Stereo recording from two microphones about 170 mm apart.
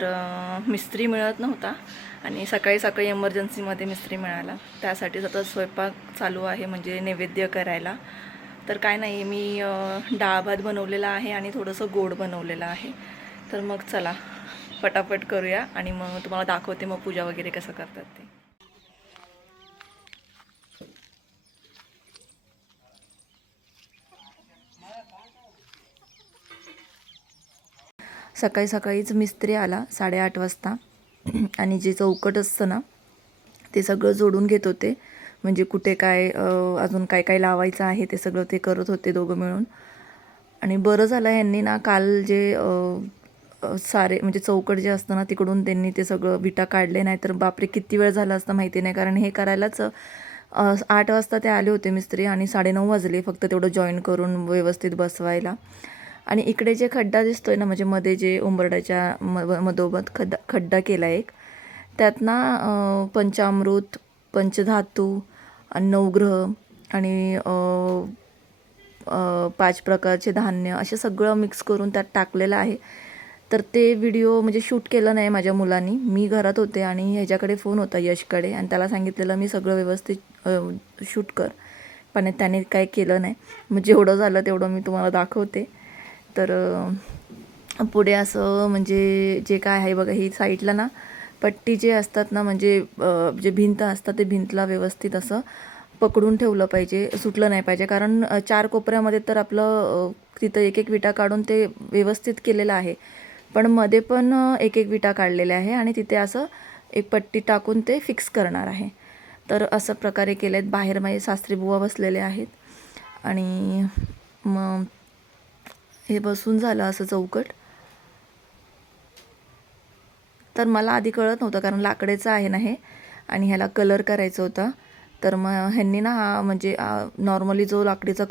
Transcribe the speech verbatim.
मिस्त्री मिळत नव्हता आणि सकाळी सकाळी एमर्जन्सीमध्ये मिस्त्री मिळाला, त्यासाठी सतत स्वयंपाक चालू आहे म्हणजे नैवेद्य करायला. तर काय नाही, मी डाळ भात बनवलेला आहे आणि थोडंसं गोड बनवलेलं आहे. तर मग चला पटापट करूया आणि मग तुम्हाला दाखवते मग पूजा वगैरे कसं करतात ते. सकाळी सकाळीच मिस्त्री आला साडेआठ वाजता आणि जे चौकट असतं ना ते सगळं जोडून घेत होते, म्हणजे कुठे काय अजून काय काय लावायचं आहे ते सगळं ते करत होते दोघं मिळून. आणि बरं झालं ह्यांनी ना काल जे सारे म्हणजे चौकट जे असतं ना तिकडून त्यांनी ते सगळं विटा काढले, नाही तर बापरे किती वेळ झाला असता माहिती नाही. कारण हे करायलाच आठ वाजता ते आले होते मिस्त्री आणि साडेनऊ वाजले फक्त तेवढं जॉईन करून व्यवस्थित बसवायला. आणि इकडे जे खड्डा दिसतोय ना म्हणजे मध्ये जे उंबरड्याच्या म मधोमध खड्डा खड्डा केला एक, त्यात ना पंचामृत, पंचधातू, नवग्रह आणि पाच प्रकारचे धान्य असे सगळं मिक्स करून त्यात टाकलेलं आहे. तर ते व्हिडिओ म्हणजे शूट केलं नाही माझ्या मुलांनी, मी घरात होते आणि ह्याच्याकडे फोन होता यशकडे आणि त्याला सांगितलेलं मी सगळं व्यवस्थित शूट कर, पण त्याने काय केलं नाही. मग जेवढं झालं तेवढं मी तुम्हाला दाखवते. तर पुढे असं म्हणजे जे काय आहे बघा, ही साईडला ना पट्टी जे असतात ना म्हणजे जे भिंत असतात ते भिंतला व्यवस्थित असं पकडून ठेवलं पाहिजे, सुटलं नाही पाहिजे. कारण चार कोपऱ्यामध्ये तर आपलं तिथं एक एक विटा काढून ते व्यवस्थित केलेलं आहे, पण मध्ये पण एक एक विटा काढलेल्या आहे आणि तिथे असं एक पट्टी टाकून ते फिक्स करणार आहे. तर असं प्रकारे केले आहेत. बाहेर माझे सासरी बुवा बसलेले आहेत आणि मग हे बसून झालं असं चौकट. तर मला आधी कळत नव्हतं कारण लाकडाचं आहे ना हे आणि ह्याला कलर करायचा होता. तर मग ह्यांनी ना हा म्हणजे नॉर्मली जो लाकडीचा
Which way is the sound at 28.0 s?
20° right (ahead or behind).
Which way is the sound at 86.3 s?
20° right (ahead or behind).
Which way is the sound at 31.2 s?
15° right (ahead or behind).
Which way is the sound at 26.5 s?
20° right (ahead or behind).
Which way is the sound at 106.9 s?
20° right (ahead or behind).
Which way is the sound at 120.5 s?
15° right (ahead or behind).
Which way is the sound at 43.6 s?
25° right (ahead or behind).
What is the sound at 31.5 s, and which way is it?
Speech, 25° right (ahead or behind).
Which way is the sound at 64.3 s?
20° right (ahead or behind).